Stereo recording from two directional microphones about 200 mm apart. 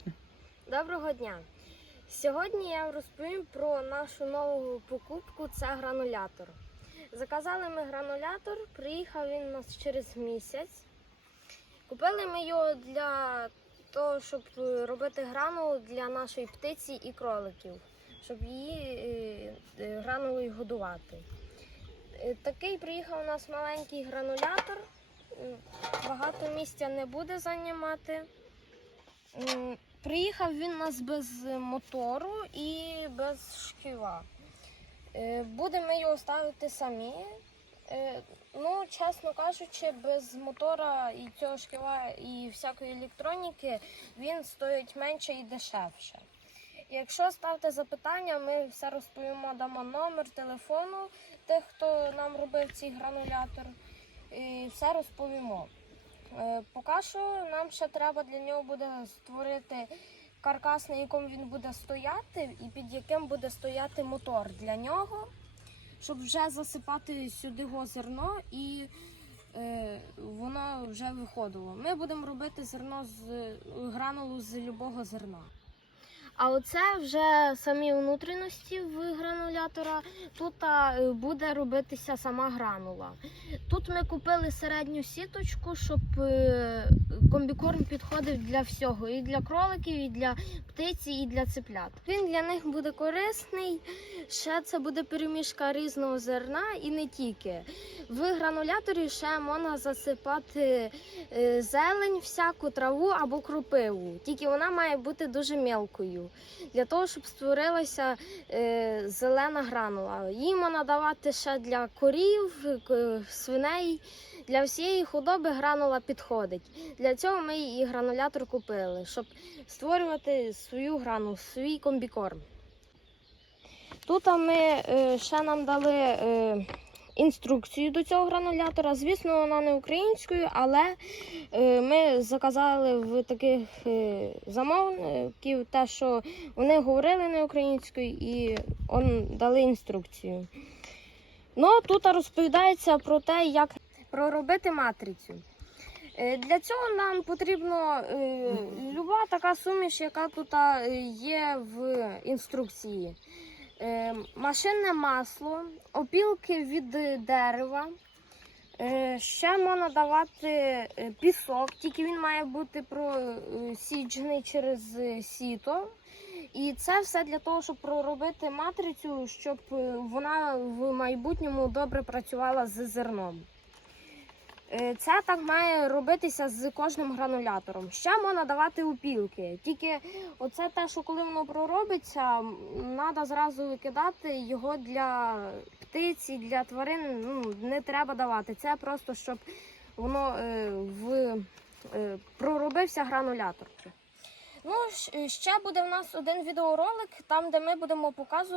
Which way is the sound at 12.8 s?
Centre (ahead or behind).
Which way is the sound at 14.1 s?
Centre (ahead or behind).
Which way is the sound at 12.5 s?
20° right (ahead or behind).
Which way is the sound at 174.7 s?
10° right (ahead or behind).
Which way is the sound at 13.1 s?
20° right (ahead or behind).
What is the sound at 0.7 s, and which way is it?
A child's voice, 5° right (ahead or behind).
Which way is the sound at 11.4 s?
15° right (ahead or behind).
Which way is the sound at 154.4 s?
10° right (ahead or behind).